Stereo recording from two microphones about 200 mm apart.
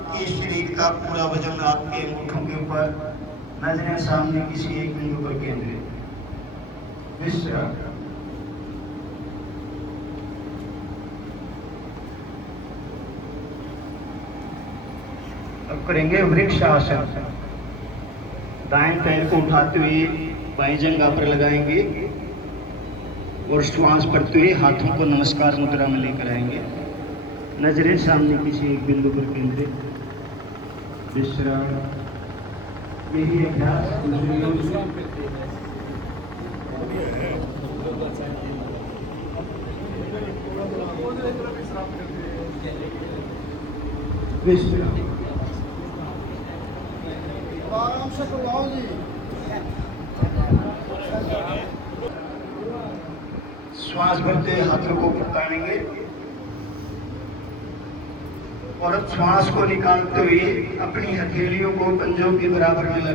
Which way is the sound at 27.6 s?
50° right (ahead or behind).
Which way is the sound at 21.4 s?
50° right (ahead or behind).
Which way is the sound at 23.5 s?
50° right (ahead or behind).